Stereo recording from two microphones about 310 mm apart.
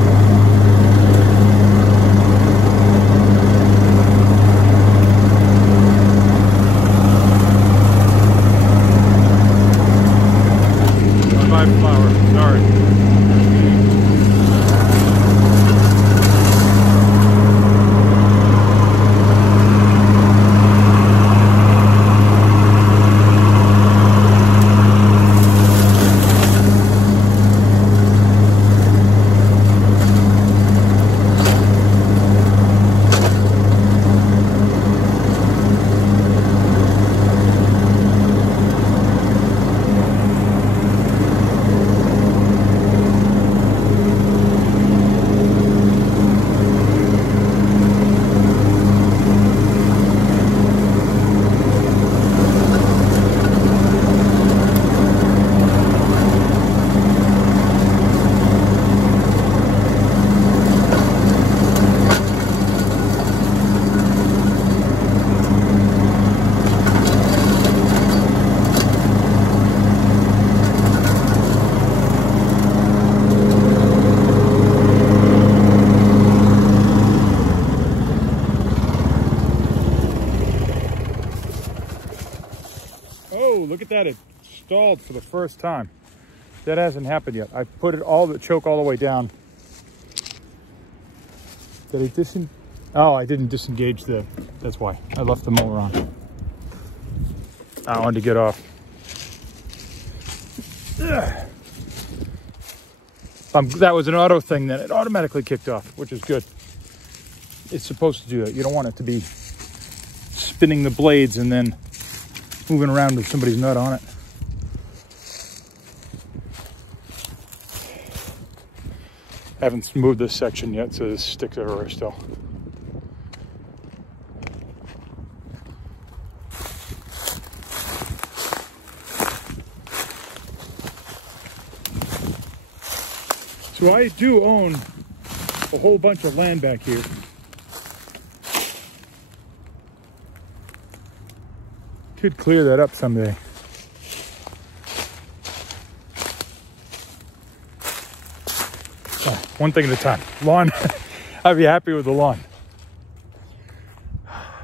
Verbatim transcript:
Look at that, it stalled for the first time. That hasn't happened yet. I put it all, the choke all the way down. Did I disen? Oh, I didn't disengage the, that's why. I left the mower on. I wanted to get off. Um, that was an auto thing that it automatically kicked off, which is good. It's supposed to do that. You don't want it to be spinning the blades and then moving around with somebody's nut on it. Haven't smoothed this section yet, so this sticks everywhere still. So I do own a whole bunch of land back here. Could clear that up someday. Oh, one thing at a time. Lawn, I'd be happy with the lawn.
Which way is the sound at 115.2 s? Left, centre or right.
Left.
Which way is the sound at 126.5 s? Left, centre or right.
Centre.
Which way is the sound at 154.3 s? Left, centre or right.
Centre.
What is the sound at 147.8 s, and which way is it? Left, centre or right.
Walk, centre.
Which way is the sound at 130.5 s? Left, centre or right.
Centre.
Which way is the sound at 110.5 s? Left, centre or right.
Centre.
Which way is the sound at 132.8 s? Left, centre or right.
Centre.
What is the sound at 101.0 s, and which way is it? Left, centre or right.
Speech, centre.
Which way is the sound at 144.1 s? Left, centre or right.
Left.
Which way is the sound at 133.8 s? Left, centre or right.
Right.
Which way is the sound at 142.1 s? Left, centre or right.
Right.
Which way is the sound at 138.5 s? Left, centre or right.
Right.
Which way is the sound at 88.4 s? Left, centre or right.
Centre.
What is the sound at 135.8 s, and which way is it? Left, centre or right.
Speech, right.